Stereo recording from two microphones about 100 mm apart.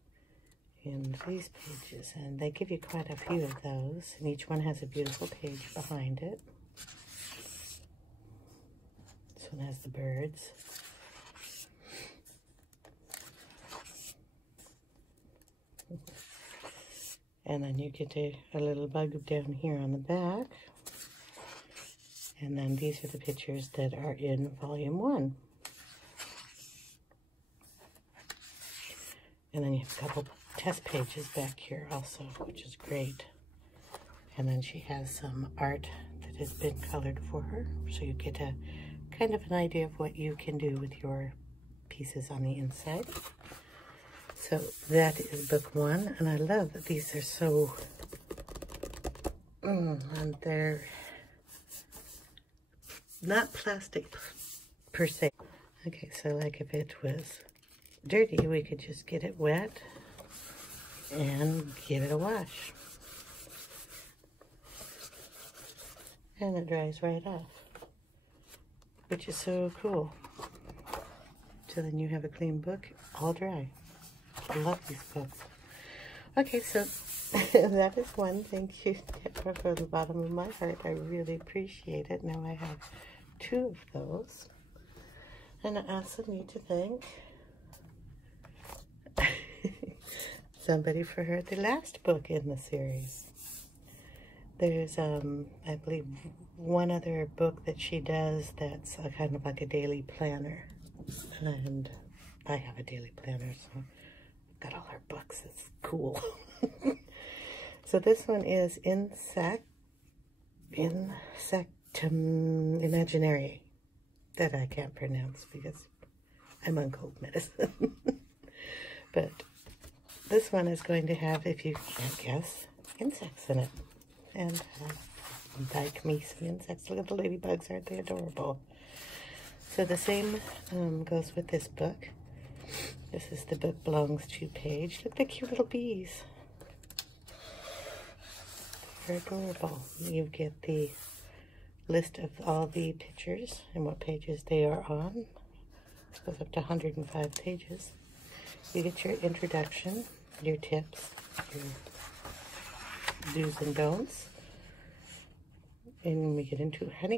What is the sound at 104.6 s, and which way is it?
Speech, 20° right (ahead or behind).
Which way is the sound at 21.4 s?
5° left (ahead or behind).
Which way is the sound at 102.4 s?
20° right (ahead or behind).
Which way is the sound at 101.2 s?
55° right (ahead or behind).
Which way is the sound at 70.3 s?
Centre (ahead or behind).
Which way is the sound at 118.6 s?
15° right (ahead or behind).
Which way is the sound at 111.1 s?
25° right (ahead or behind).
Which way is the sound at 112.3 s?
20° right (ahead or behind).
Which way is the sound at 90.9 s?
30° right (ahead or behind).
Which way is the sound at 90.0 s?
55° right (ahead or behind).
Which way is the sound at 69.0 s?
5° right (ahead or behind).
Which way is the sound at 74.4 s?
Centre (ahead or behind).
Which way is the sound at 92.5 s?
30° right (ahead or behind).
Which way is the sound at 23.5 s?
15° right (ahead or behind).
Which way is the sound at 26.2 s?
5° left (ahead or behind).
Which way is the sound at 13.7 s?
5° left (ahead or behind).